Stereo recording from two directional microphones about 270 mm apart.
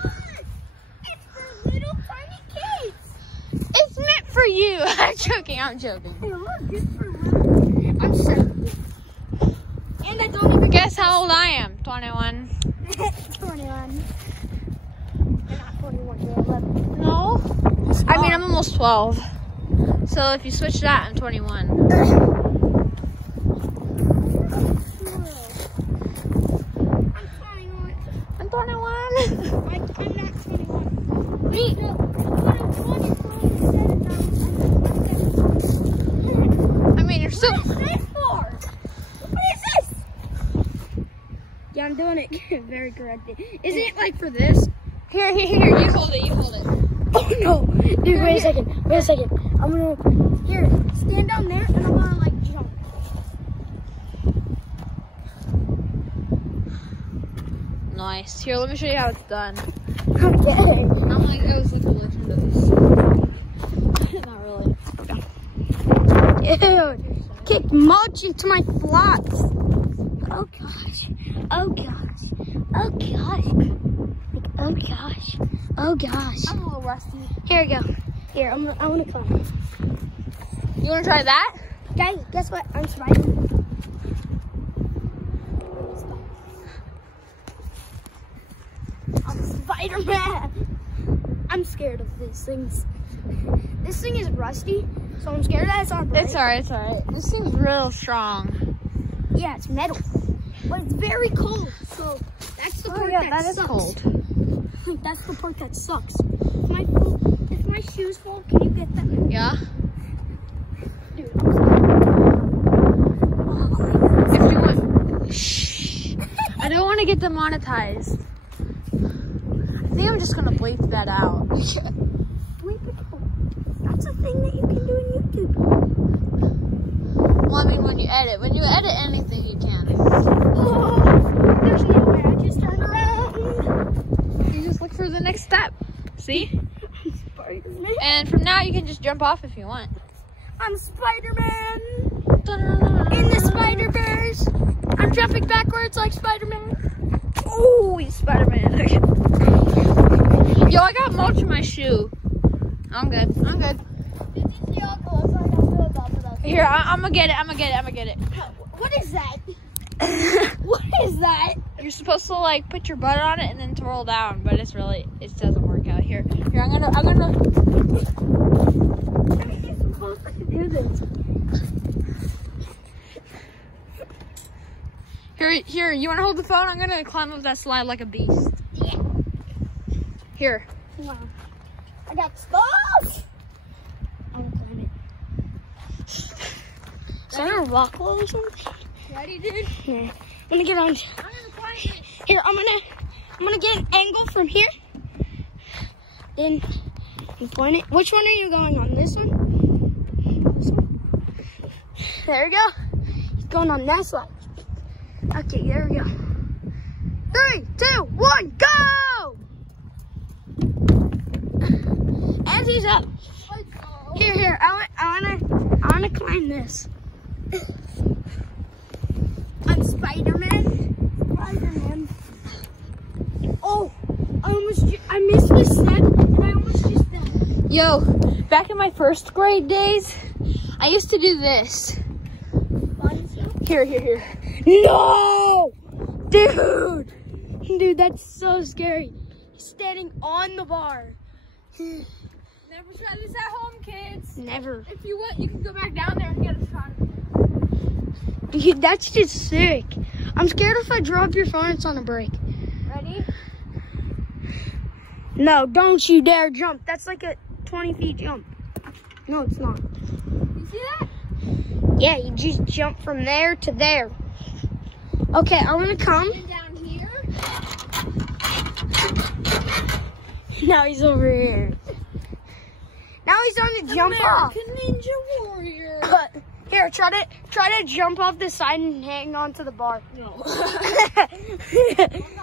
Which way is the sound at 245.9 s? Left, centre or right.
Centre.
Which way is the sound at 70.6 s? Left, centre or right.
Centre.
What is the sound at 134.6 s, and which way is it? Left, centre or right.
A woman's voice, centre.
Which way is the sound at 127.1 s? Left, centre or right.
Centre.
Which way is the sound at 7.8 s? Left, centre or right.
Left.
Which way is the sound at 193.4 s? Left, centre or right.
Centre.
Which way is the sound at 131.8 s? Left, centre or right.
Left.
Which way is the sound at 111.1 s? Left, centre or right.
Centre.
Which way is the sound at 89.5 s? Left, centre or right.
Centre.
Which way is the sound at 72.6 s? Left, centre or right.
Centre.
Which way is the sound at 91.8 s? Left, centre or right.
Centre.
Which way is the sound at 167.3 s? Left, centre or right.
Centre.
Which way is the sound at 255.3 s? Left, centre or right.
Centre.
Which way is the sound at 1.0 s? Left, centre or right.
Left.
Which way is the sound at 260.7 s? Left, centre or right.
Centre.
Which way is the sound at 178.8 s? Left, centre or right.
Right.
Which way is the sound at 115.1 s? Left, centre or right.
Centre.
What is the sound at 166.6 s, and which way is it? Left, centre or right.
Speech, centre.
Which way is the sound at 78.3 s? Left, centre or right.
Centre.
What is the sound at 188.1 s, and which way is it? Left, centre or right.
Speech, left.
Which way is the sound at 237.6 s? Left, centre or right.
Left.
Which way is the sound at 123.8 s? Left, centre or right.
Centre.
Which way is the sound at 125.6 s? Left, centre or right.
Right.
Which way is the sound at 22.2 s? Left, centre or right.
Centre.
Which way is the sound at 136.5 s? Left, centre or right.
Left.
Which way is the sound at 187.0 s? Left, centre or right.
Centre.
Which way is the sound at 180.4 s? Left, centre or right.
Centre.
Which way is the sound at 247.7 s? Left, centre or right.
Centre.